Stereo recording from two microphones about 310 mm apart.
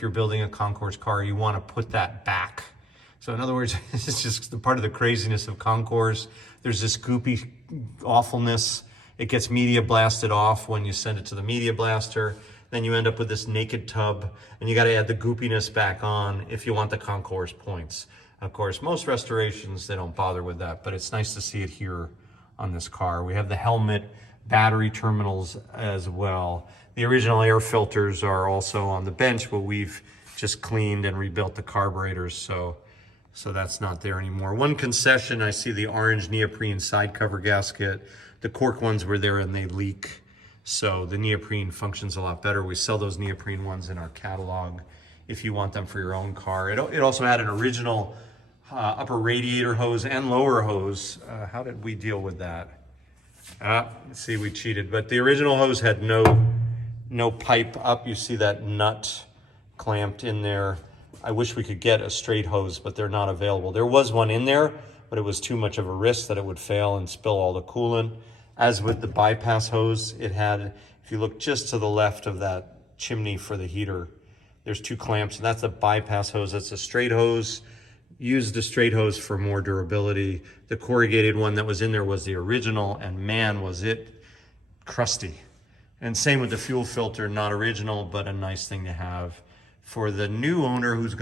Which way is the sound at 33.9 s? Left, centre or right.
Centre.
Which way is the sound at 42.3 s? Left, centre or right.
Centre.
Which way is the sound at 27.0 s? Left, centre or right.
Centre.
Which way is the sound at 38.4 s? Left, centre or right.
Centre.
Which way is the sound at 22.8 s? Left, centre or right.
Centre.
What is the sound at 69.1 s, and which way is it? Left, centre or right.
Speech, centre.